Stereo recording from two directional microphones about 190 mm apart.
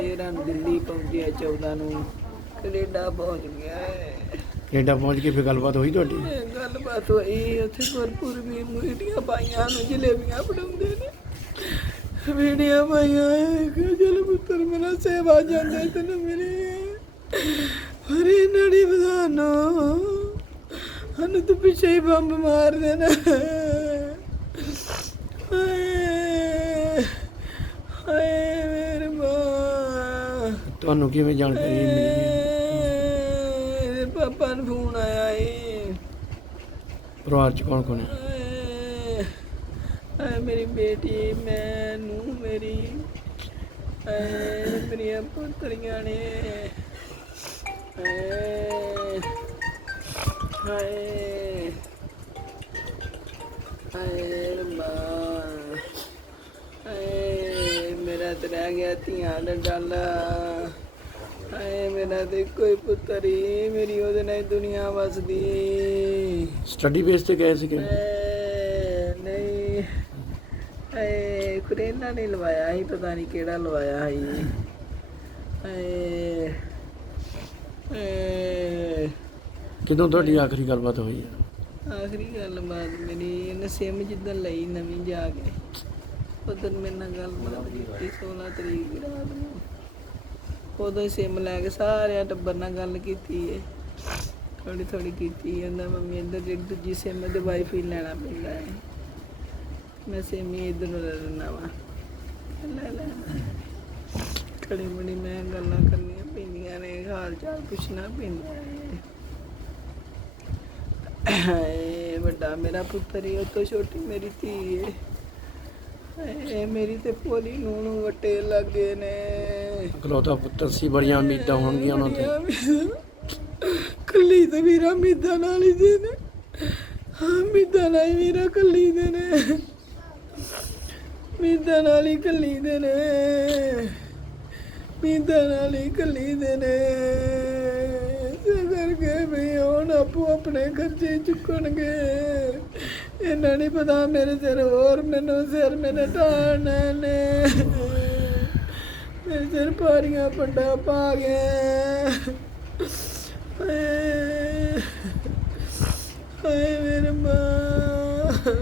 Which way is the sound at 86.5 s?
5° right (ahead or behind).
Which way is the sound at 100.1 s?
5° right (ahead or behind).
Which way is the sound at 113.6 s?
5° right (ahead or behind).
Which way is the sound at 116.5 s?
5° right (ahead or behind).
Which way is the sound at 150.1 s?
25° right (ahead or behind).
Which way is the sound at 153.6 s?
5° right (ahead or behind).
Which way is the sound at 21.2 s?
5° right (ahead or behind).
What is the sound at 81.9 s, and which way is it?
Speech, 5° right (ahead or behind).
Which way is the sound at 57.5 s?
30° right (ahead or behind).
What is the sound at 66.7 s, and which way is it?
Speech, 30° left (ahead or behind).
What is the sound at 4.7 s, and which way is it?
A man's voice, 35° left (ahead or behind).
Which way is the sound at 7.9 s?
Centre (ahead or behind).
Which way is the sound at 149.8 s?
10° right (ahead or behind).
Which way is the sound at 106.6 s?
5° right (ahead or behind).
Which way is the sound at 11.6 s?
5° right (ahead or behind).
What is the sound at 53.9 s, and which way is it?
Speech, 15° right (ahead or behind).